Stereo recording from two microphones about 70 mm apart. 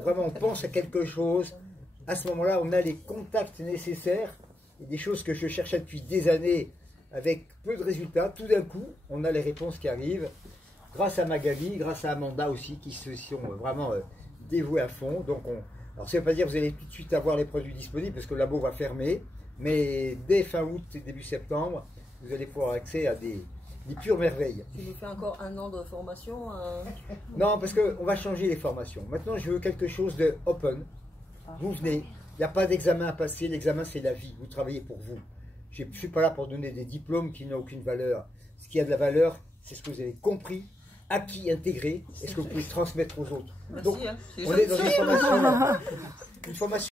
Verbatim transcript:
Vraiment, on pense à quelque chose. À ce moment-là, on a les contacts nécessaires. Et des choses que je cherchais depuis des années avec peu de résultats. Tout d'un coup, on a les réponses qui arrivent. Grâce à Magali, grâce à Amanda aussi, qui se sont vraiment dévoués à fond. Donc, on, alors ça ne veut pas dire que vous allez tout de suite avoir les produits disponibles parce que le labo va fermer. Mais dès fin août et début septembre, vous allez pouvoir avoir accès à des, des pures merveilles. Tu nous fais encore un an de formation euh... Non, parce qu'on va changer les formations. Maintenant, je veux quelque chose de open. Vous venez, il n'y a pas d'examen à passer. L'examen, c'est la vie. Vous travaillez pour vous. Je ne suis pas là pour donner des diplômes qui n'ont aucune valeur. Ce qui a de la valeur, c'est ce que vous avez compris, acquis, intégré, et ce que vous pouvez transmettre aux autres. Merci, donc, hein. on est dans une formation, une formation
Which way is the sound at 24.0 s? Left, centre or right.
Left.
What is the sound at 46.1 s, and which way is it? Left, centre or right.
Speech, left.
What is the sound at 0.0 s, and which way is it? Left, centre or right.
Speech, left.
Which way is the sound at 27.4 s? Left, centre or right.
Left.